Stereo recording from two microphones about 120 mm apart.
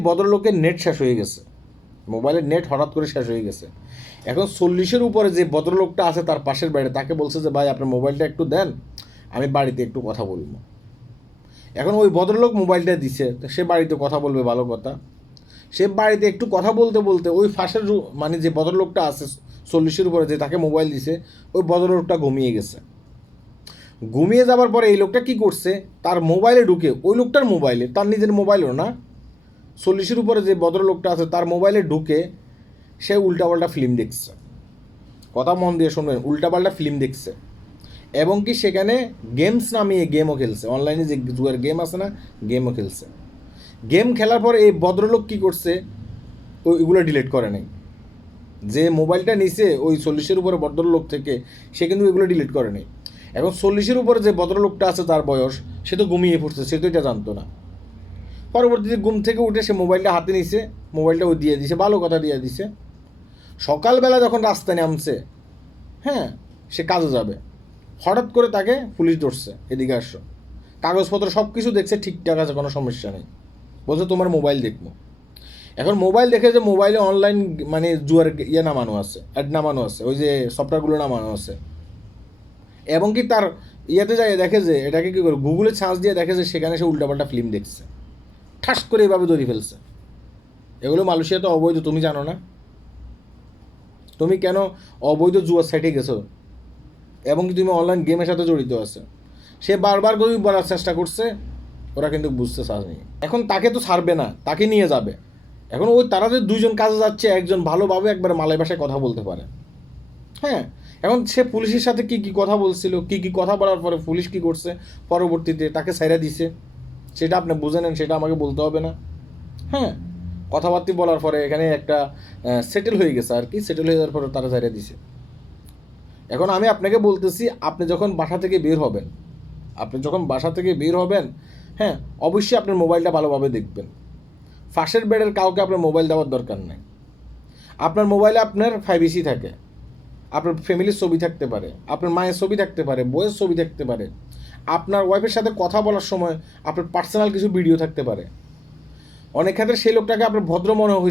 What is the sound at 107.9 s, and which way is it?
Speech, 5° right (ahead or behind).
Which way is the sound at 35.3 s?
10° right (ahead or behind).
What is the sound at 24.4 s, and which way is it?
Speech, 20° right (ahead or behind).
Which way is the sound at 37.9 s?
15° right (ahead or behind).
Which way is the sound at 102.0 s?
5° right (ahead or behind).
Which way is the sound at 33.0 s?
20° right (ahead or behind).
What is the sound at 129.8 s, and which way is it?
Speech, 15° right (ahead or behind).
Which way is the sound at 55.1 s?
15° right (ahead or behind).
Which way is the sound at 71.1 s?
15° right (ahead or behind).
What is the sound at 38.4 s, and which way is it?
Speech, 15° right (ahead or behind).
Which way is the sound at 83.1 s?
10° right (ahead or behind).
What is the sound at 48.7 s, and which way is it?
Speech, 20° right (ahead or behind).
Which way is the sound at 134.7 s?
15° right (ahead or behind).